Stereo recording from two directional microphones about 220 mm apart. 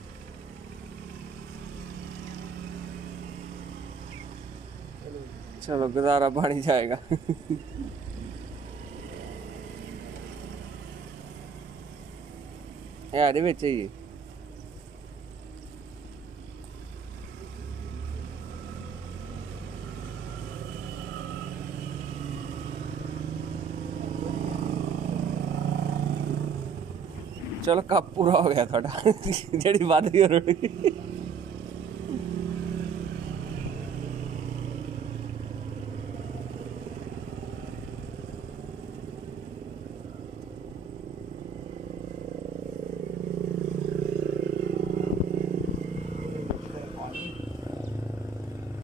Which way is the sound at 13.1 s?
25° right (ahead or behind).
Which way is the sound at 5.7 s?
20° right (ahead or behind).